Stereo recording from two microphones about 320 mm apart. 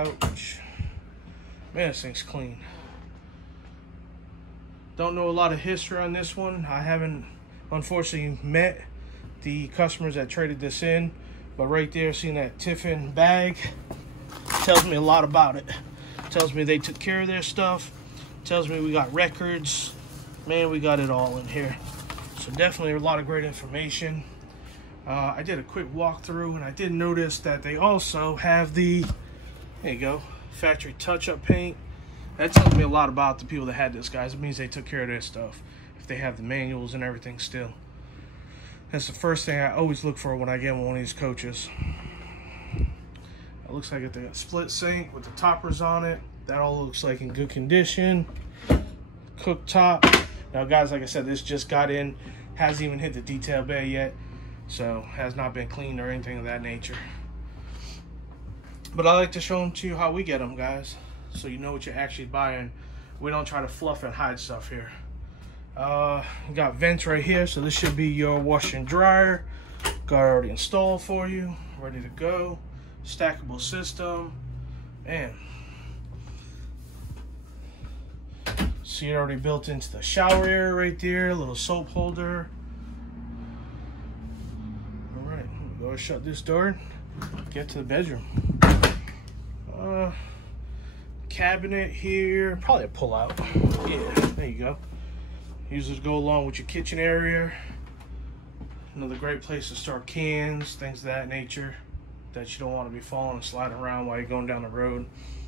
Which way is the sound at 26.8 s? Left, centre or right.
Centre.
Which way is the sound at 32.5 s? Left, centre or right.
Centre.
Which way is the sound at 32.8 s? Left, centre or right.
Centre.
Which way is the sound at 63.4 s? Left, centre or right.
Centre.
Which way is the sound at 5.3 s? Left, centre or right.
Centre.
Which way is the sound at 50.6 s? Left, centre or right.
Centre.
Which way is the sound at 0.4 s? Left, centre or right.
Centre.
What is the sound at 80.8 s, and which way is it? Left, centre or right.
Speech, centre.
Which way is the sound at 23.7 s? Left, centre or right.
Centre.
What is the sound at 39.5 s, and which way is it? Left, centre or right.
Speech, right.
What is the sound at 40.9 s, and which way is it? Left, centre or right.
Speech, centre.